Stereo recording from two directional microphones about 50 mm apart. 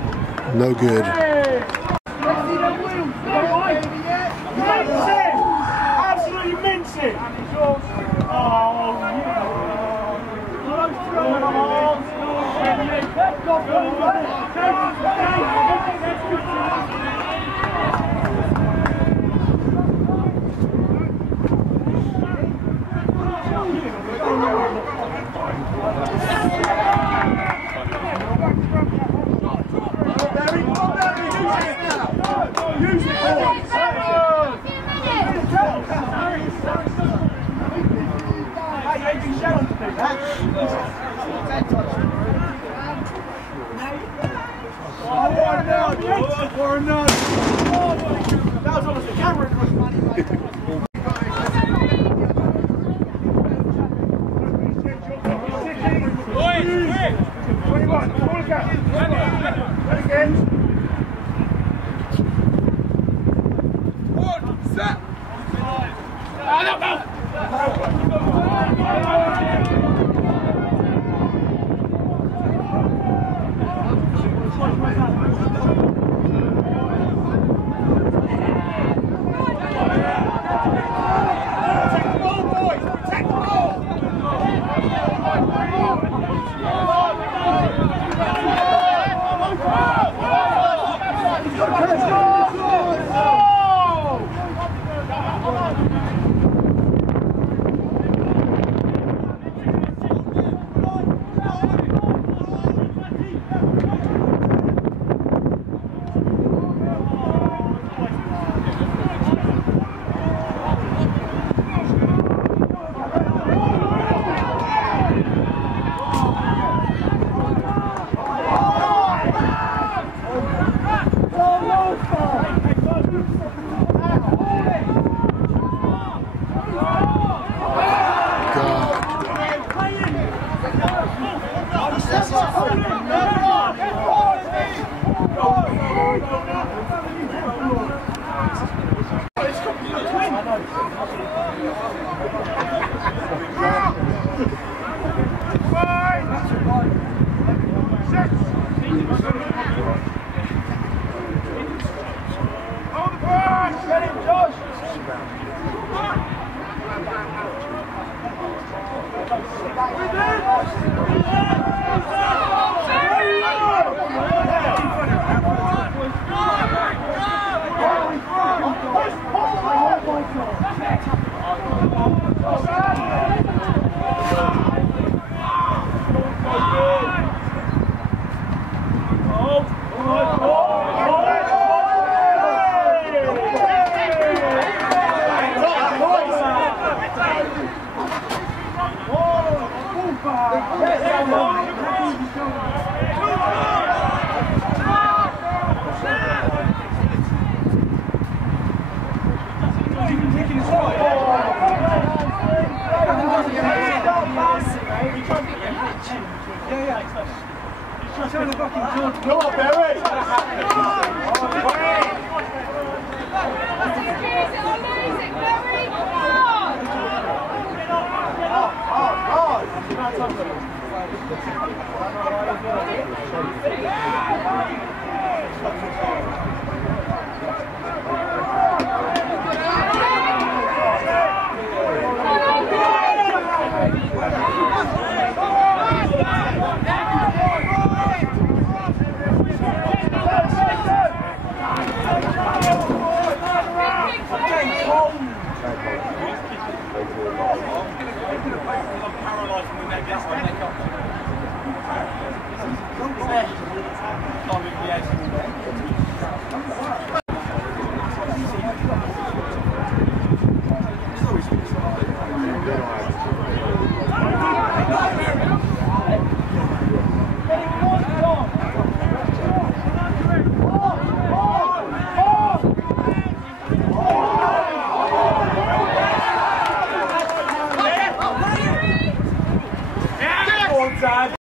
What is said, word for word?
No good. Absolutely mince it.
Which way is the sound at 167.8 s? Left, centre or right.
Centre.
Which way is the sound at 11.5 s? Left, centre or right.
Left.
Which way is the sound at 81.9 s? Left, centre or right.
Right.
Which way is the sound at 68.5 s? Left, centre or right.
Left.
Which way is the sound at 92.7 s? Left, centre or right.
Centre.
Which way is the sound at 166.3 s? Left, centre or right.
Centre.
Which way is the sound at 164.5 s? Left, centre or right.
Left.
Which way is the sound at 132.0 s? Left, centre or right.
Left.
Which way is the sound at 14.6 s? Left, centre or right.
Left.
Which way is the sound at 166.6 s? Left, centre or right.
Left.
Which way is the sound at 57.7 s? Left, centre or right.
Centre.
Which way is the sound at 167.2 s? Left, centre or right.
Centre.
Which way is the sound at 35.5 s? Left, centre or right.
Centre.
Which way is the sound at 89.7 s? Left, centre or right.
Centre.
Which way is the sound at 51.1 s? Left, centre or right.
Left.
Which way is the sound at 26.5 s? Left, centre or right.
Left.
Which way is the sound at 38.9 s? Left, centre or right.
Centre.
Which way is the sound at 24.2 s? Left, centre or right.
Left.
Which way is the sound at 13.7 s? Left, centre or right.
Left.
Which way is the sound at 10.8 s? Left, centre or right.
Left.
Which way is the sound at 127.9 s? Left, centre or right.
Left.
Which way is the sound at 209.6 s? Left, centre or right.
Right.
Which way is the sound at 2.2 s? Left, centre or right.
Left.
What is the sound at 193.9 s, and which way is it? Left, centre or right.
Run, centre.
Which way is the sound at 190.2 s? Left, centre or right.
Centre.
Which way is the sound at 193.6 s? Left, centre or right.
Centre.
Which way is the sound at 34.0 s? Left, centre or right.
Left.